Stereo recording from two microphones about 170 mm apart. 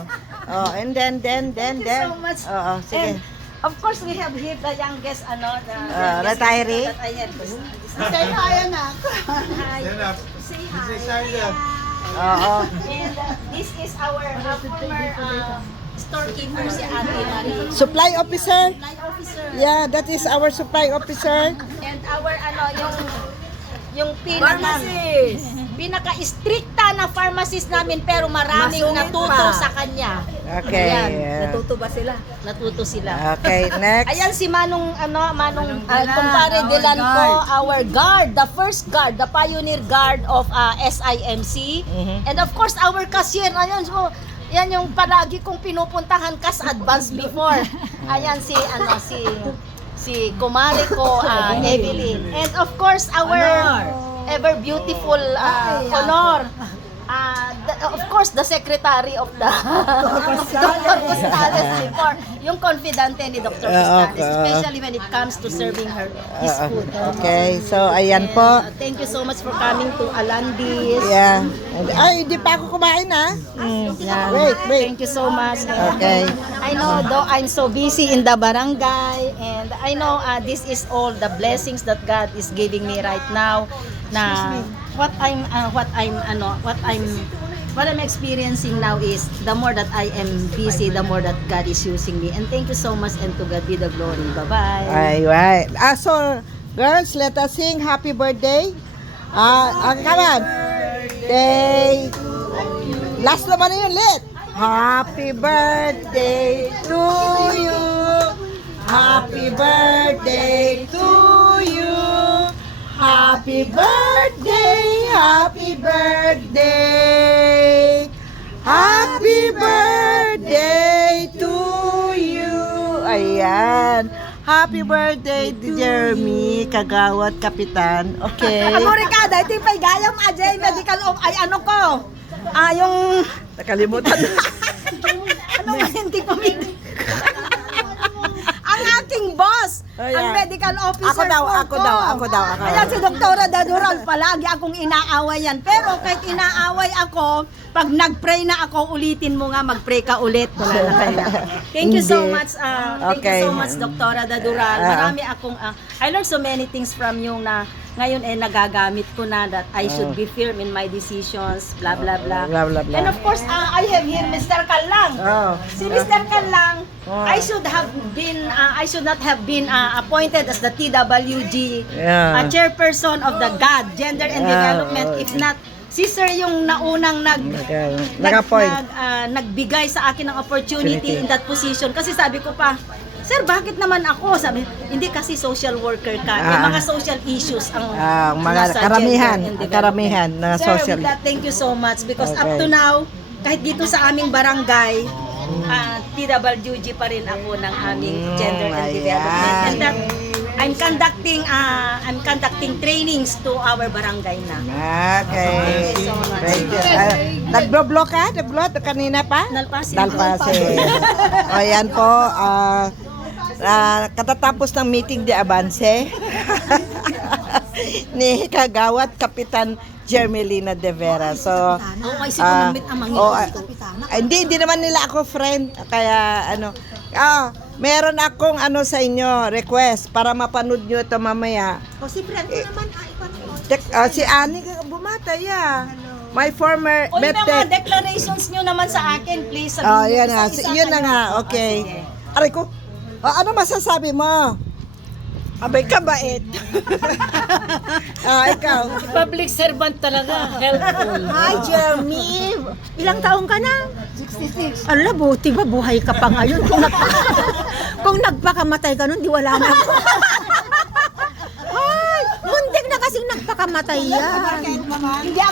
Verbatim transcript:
Oh, and then, then, then, Thank then. Thank you so much. Oo, sige. And of course, we have here the youngest, ano, the, uh, the retiree. Say hi, anak. Hi. Say hi. Oo. And uh, this is our uh, former uh, storekeeper, si Ate Marie. Supply officer? Supply officer. Yeah, that is our supply officer. And our, ano, yung, yung pinaka, pharmacist. Pinaka-stricta na pharmacist namin, pero maraming Masungit natuto pa. Sa kanya. Okay. Ayan. Yeah. Natuto ba sila? Natuto sila. Okay, next. Ayan si Manong, ano, Manong, uh, kumpare Delan ko, our guard, the first guard, the pioneer guard of uh, S I M C. Mm-hmm. And of course, our cashier. Ayan, so, yan yung palagi kong pinupuntahan kas advance before. Ayan si, ano, si, si kumare ko, uh, Evelyn. And of course, our ever beautiful uh, honor. Uh, the, of course, the secretary of the Doctor Costales before. Yung confidante ni Doctor Costales, uh, okay. especially when it comes to serving her his uh, food. Okay, so ayan and, po. Uh, thank you so much for coming to Alandis. Yeah. Ay, hindi pa ako kumain ha. Mm. Yeah. Wait, wait. Thank you so much. Okay. I know though I'm so busy in the barangay, and I know uh, this is all the blessings that God is giving me right now. Na what I'm uh, what I'm ano what I'm what I'm experiencing now is the more that I am busy, the more that God is using me. And thank you so much, and to God be the glory. Bye-bye. All right. Ah, so girls, let us sing happy birthday. Ah, uh, come on. Day. Last naman yun, let. Happy birthday to you. Happy birthday to you. Happy birthday, happy birthday, happy birthday to you. Ayan. Happy birthday to Jeremy Kagawad Kapitan. Okay. Amorikada, ito yung paigayang Ajay Medical of, ay ano ko? Ah, yung... Nakalimutan. Ano nga hindi pamig? Ang aking boss, oh, yeah. ang medical officer ako daw, ako ko. daw, ako daw, ako. Ayan si Doktora Dadural, palagi akong inaaway yan. Pero kahit inaaway ako, pag nag-pray na ako, ulitin mo nga, mag-pray ka ulit. Thank you so much, uh, thank okay. you so much, Doktora Dadural. Marami akong, uh, I learned so many things from you na ngayon eh nagagamit ko na that I should be firm in my decisions, blah blah blah. blah, blah, blah. And of course, uh, I have here Mister Kalang. Oh. Si Mister Kalang, oh. I should have been, uh, I should not have been uh, appointed as the T W G yeah. uh, chairperson of the G A D, Gender and yeah. Development, if not si Sir yung naunang nag, okay. nag, nag uh, nagbigay sa akin ng opportunity in that position. Kasi sabi ko pa, Sir, bakit naman ako? Sabi, hindi kasi social worker ka. Ah. Yung mga social issues ang ah, mga karamihan, karamihan na Sir, social. Sir, thank you so much because okay. up to now, kahit dito sa aming barangay, uh, T W G pa rin ako ng aming mm, gender and ayan. development. And that, I'm conducting uh, I'm conducting trainings to our barangay na. Okay. Thank you so much. Uh, Nagblog ka? Nagblog kanina pa? Nalpasi. Nalpasi. O yan po. Uh, uh, katatapos ng meeting de Avance ni Kagawad Kapitan Jermelina De Vera. So, uh, oh, uh, hindi, hindi naman nila ako friend. Kaya, ano, ah, meron akong ano sa inyo, request para mapanood nyo ito mamaya. O, si friend mo eh, naman, ah, ipanood. Uh, si Ani, bumatay, ah. My former o, yung mga declarations nyo naman sa akin, please. Oh, yan nga. So, yun na nga, okay. Oh, aray ko, oh, ano masasabi mo? Abay ka bait. Ah, ikaw. Public servant talaga. Helpful. Hi, Jeremy. Ilang taong ka na? sixty-six. Ala, buti ba buhay ka pa ngayon? Kung, nagpa kung nagpakamatay ka nun, di wala na ako. Ay, muntik na kasing nagpakamatay yan. Hindi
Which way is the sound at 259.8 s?
25° left (ahead or behind).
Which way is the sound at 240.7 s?
20° right (ahead or behind).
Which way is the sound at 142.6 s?
5° right (ahead or behind).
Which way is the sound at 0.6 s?
5° left (ahead or behind).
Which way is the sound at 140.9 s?
5° left (ahead or behind).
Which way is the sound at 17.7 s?
25° left (ahead or behind).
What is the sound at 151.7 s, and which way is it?
A woman's voice, centre (ahead or behind).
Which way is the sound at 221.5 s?
15° left (ahead or behind).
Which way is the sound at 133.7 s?
10° left (ahead or behind).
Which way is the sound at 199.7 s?
5° left (ahead or behind).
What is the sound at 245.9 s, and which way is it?
Speech, 15° left (ahead or behind).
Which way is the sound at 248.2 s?
45° left (ahead or behind).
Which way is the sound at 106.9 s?
10° right (ahead or behind).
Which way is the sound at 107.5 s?
25° right (ahead or behind).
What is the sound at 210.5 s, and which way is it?
Speech, 15° right (ahead or behind).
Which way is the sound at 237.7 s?
5° right (ahead or behind).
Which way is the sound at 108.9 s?
35° right (ahead or behind).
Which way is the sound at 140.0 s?
15° right (ahead or behind).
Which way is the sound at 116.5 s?
70° right (ahead or behind).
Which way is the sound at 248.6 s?
25° left (ahead or behind).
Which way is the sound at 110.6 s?
45° right (ahead or behind).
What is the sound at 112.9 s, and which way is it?
Child singing, 30° right (ahead or behind).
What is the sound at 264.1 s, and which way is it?
Speech, 25° left (ahead or behind).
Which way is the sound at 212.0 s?
10° left (ahead or behind).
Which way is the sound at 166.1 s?
15° left (ahead or behind).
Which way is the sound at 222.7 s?
10° right (ahead or behind).